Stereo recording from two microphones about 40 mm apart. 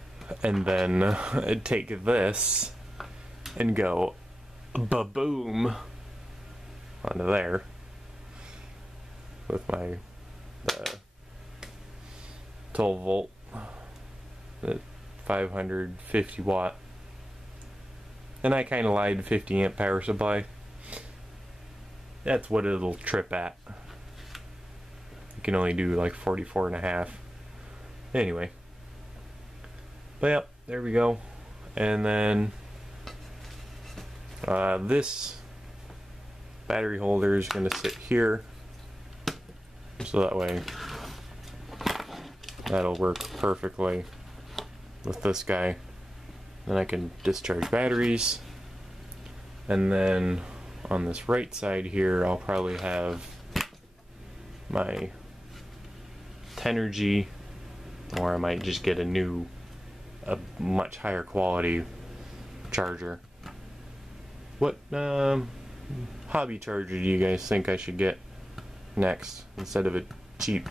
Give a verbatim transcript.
and then take this and go ba-boom onto there with my uh, twelve volt five hundred fifty watt, and I kind of lied, fifty amp power supply. That's what it'll trip at. You can only do like forty-four and a half. Anyway, but yep, there we go. And then uh, this battery holder is going to sit here, so that way that'll work perfectly with this guy. Then I can discharge batteries, and then on this right side here I'll probably have my Tenergy, or I might just get a new, a much higher quality charger. What um, hobby charger do you guys think I should get next instead of a cheap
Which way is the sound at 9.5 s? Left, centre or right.
Right.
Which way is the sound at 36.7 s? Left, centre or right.
Centre.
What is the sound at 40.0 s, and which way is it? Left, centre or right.
Speech, right.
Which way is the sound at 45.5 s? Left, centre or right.
Right.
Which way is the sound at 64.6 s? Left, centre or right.
Centre.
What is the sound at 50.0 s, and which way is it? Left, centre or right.
Speech, centre.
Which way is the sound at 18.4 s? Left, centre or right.
Right.